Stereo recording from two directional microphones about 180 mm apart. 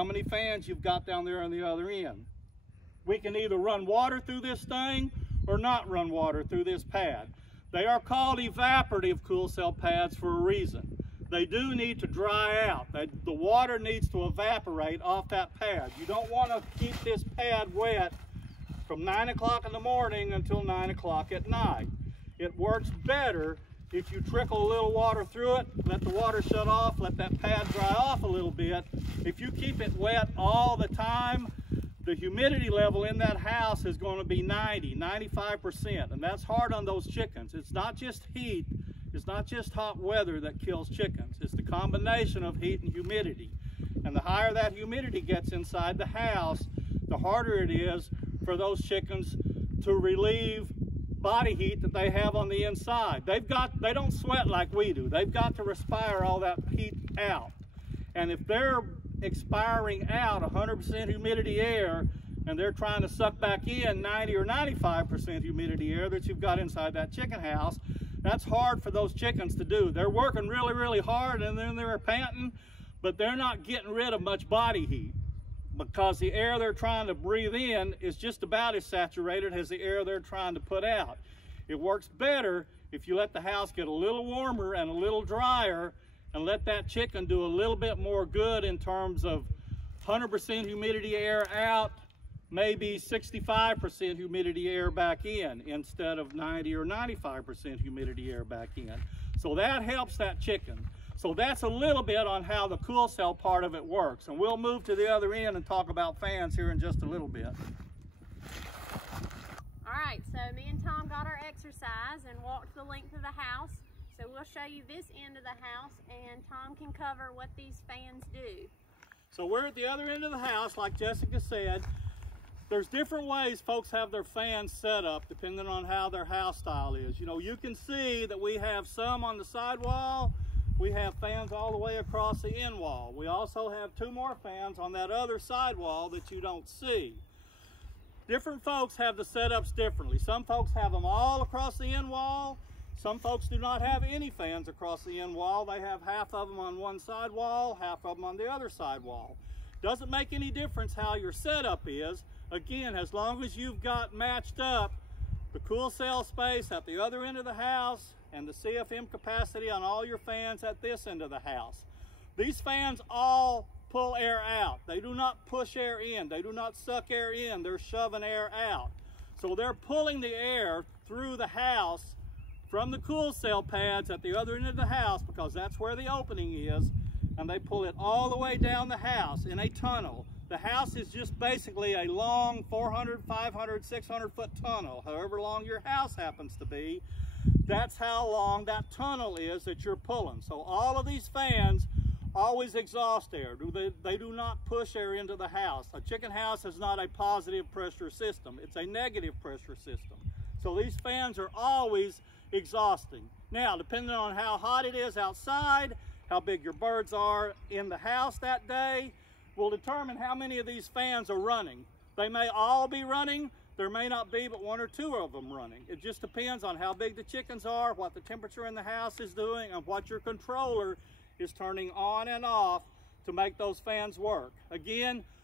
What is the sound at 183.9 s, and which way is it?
Speech, 15° left (ahead or behind).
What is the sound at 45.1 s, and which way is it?
Speech, centre (ahead or behind).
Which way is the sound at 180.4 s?
20° left (ahead or behind).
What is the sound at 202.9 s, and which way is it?
Speech, 25° left (ahead or behind).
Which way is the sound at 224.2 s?
15° left (ahead or behind).